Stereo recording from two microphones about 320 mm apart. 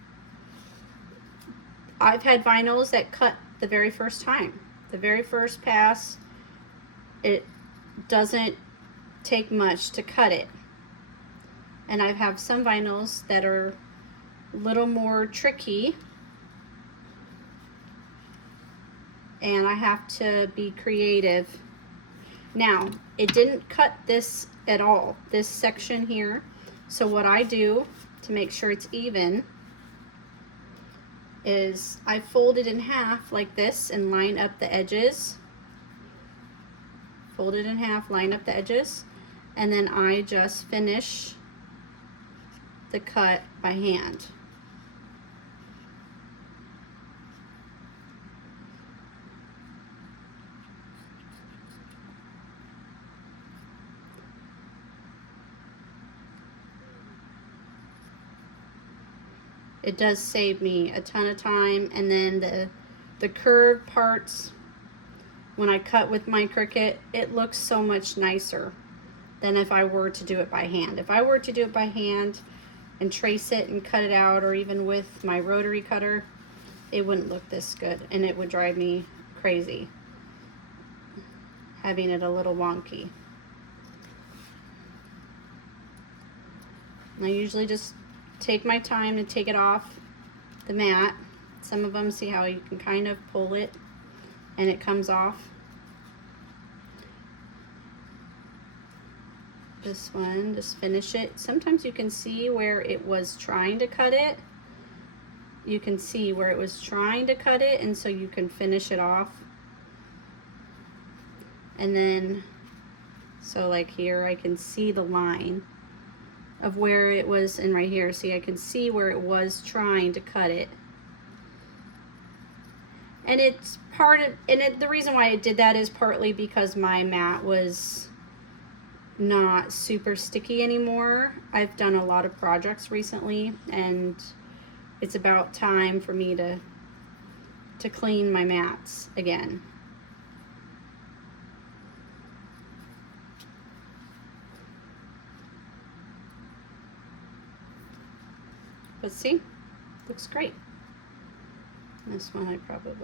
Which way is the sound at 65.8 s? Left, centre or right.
Right.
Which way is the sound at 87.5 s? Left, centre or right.
Right.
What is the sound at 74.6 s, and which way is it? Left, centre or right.
Speech, right.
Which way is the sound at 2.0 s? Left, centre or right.
Right.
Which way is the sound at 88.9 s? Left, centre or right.
Right.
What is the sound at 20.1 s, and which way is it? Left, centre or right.
Speech, right.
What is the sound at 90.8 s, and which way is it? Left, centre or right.
A woman's voice, right.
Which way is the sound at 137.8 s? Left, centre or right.
Right.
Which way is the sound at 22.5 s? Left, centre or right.
Right.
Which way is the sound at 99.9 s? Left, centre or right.
Right.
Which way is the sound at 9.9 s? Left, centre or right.
Right.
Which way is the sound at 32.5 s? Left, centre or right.
Right.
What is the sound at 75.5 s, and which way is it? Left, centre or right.
Speech, right.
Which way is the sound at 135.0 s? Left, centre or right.
Right.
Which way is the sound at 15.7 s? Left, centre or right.
Right.